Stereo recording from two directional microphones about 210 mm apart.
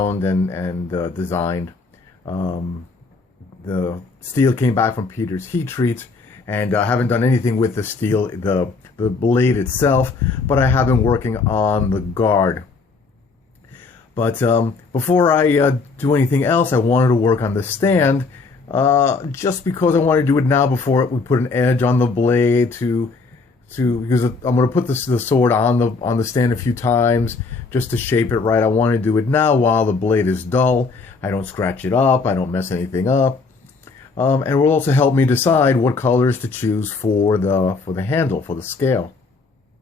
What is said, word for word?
and and uh, designed. Um, the steel came back from Peter's heat treat, and I haven't done anything with the steel, the the blade itself, but I have been working on the guard. But um, before I uh, do anything else, I wanted to work on the stand, uh, just because I want to do it now before we put an edge on the blade to. To, because I'm going to put this, the sword on the on the stand a few times just to shape it right. I want to do it now while the blade is dull. I don't scratch it up. I don't mess anything up. Um, and it will also help me decide what colors to choose for the for the handle, for the scale.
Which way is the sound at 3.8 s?
15° left (ahead or behind).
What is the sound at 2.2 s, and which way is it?
Speech, 25° left (ahead or behind).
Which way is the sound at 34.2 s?
10° left (ahead or behind).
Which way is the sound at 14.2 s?
10° left (ahead or behind).